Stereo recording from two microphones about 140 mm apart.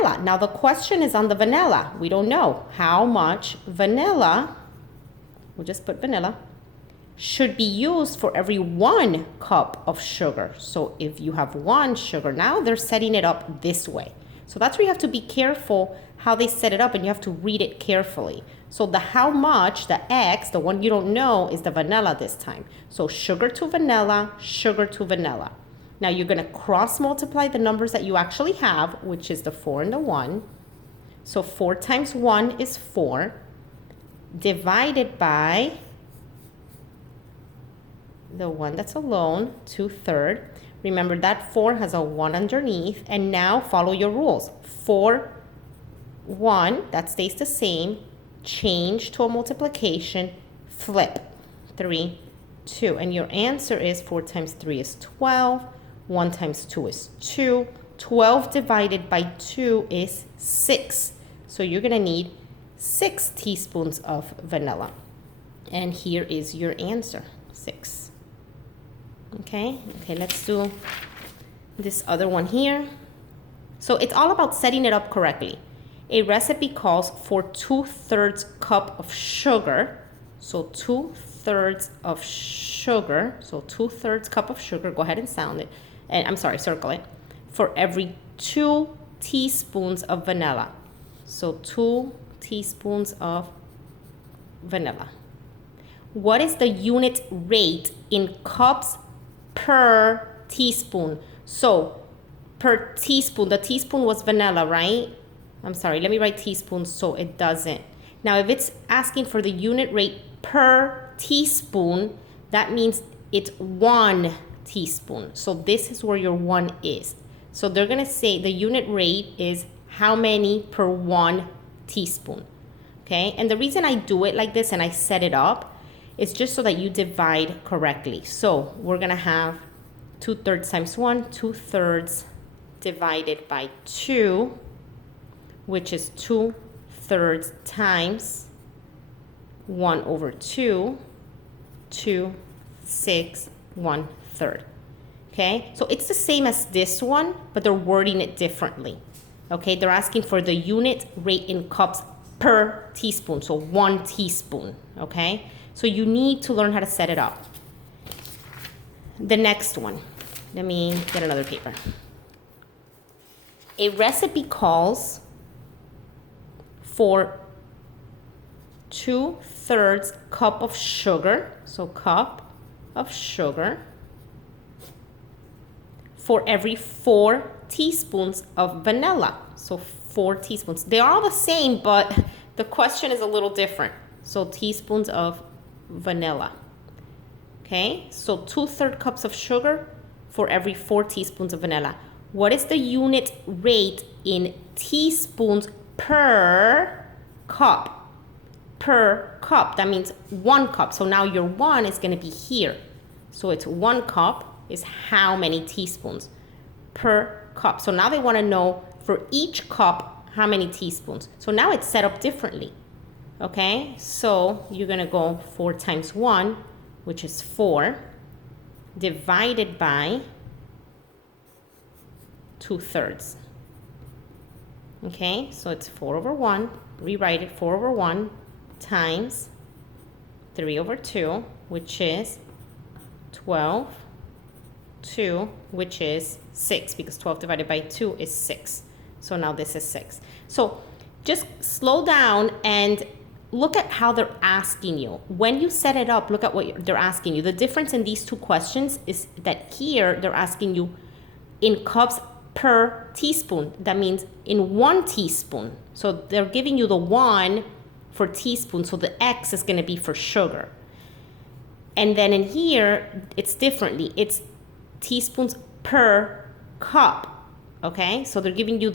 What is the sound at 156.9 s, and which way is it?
Speech, 50° left (ahead or behind).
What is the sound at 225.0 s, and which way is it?
A woman's voice, 50° left (ahead or behind).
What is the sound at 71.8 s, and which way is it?
A woman's voice, 50° left (ahead or behind).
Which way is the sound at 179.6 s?
45° left (ahead or behind).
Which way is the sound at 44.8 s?
45° left (ahead or behind).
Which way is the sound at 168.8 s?
45° left (ahead or behind).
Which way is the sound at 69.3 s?
45° left (ahead or behind).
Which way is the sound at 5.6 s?
40° left (ahead or behind).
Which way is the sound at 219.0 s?
45° left (ahead or behind).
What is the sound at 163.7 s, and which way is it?
A woman's voice, 45° left (ahead or behind).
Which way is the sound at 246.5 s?
45° left (ahead or behind).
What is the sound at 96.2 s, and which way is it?
A woman's voice, 45° left (ahead or behind).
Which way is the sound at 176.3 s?
45° left (ahead or behind).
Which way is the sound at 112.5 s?
45° left (ahead or behind).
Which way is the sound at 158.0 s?
40° left (ahead or behind).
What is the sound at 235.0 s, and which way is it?
A woman's voice, 45° left (ahead or behind).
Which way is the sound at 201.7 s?
45° left (ahead or behind).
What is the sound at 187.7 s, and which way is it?
A woman's voice, 45° left (ahead or behind).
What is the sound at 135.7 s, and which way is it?
A woman's voice, 45° left (ahead or behind).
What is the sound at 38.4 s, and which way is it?
A woman's voice, 45° left (ahead or behind).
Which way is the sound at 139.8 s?
40° left (ahead or behind).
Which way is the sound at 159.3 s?
50° left (ahead or behind).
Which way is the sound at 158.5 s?
25° left (ahead or behind).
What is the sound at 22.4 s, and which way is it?
A woman's voice, 40° left (ahead or behind).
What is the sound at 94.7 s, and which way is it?
A woman's voice, 45° left (ahead or behind).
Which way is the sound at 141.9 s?
45° left (ahead or behind).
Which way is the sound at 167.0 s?
45° left (ahead or behind).